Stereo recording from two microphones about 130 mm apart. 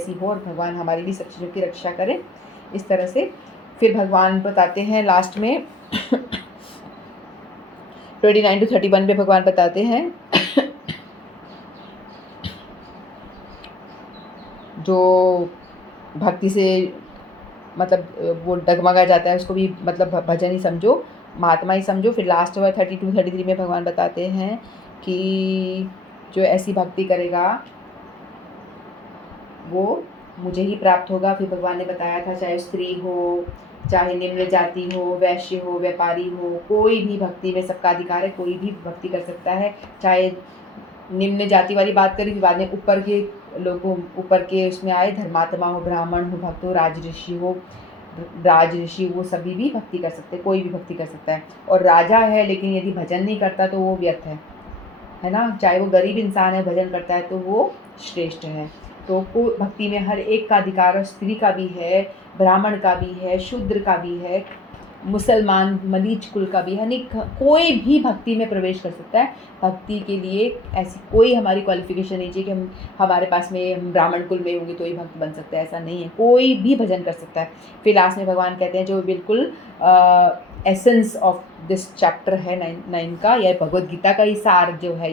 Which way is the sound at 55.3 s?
55° left (ahead or behind).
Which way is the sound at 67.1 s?
45° left (ahead or behind).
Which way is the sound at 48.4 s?
55° left (ahead or behind).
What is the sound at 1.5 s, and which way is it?
Speech, 50° left (ahead or behind).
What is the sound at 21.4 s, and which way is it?
Speech, 35° left (ahead or behind).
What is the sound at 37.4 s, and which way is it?
A woman's voice, 50° left (ahead or behind).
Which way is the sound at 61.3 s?
50° left (ahead or behind).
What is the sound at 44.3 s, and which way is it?
A woman's voice, 50° left (ahead or behind).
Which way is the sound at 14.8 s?
35° left (ahead or behind).